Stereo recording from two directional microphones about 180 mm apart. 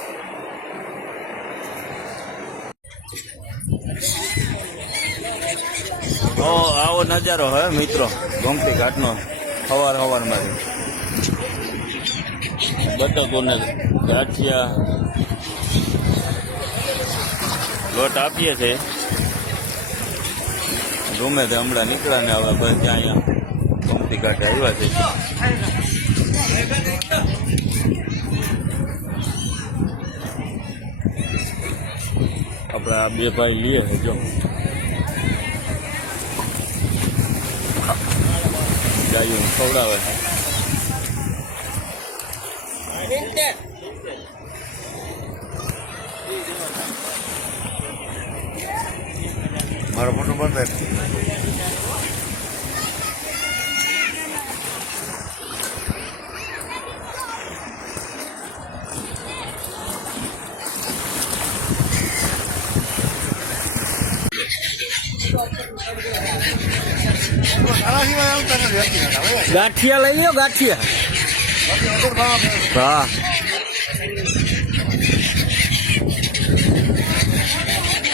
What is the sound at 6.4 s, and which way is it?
Speech, 10° left (ahead or behind).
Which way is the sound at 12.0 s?
60° right (ahead or behind).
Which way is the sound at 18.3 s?
10° left (ahead or behind).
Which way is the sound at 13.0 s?
30° left (ahead or behind).